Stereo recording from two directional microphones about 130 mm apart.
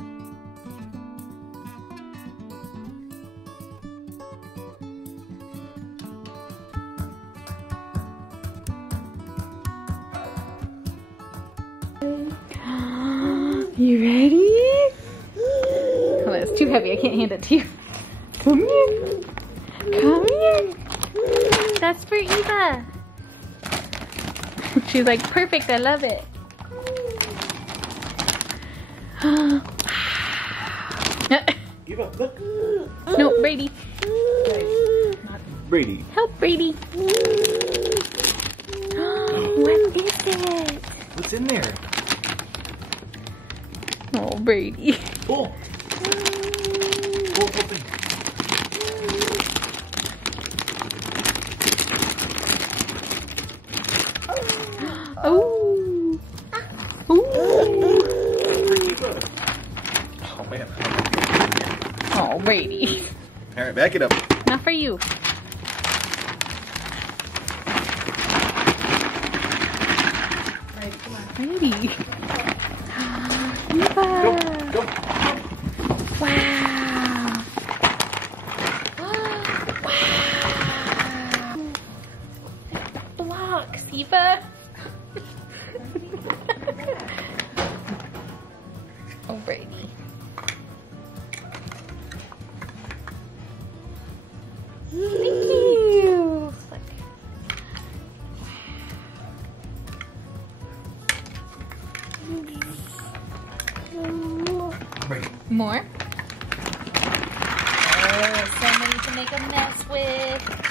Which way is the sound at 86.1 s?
15° right (ahead or behind).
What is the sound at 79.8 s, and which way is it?
Printer, 10° right (ahead or behind).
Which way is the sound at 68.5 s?
10° left (ahead or behind).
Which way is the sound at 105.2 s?
15° right (ahead or behind).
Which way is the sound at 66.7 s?
10° left (ahead or behind).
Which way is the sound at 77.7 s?
10° left (ahead or behind).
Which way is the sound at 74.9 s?
10° right (ahead or behind).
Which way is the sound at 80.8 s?
10° left (ahead or behind).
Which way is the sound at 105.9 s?
10° left (ahead or behind).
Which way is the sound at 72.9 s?
15° left (ahead or behind).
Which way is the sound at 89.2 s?
15° right (ahead or behind).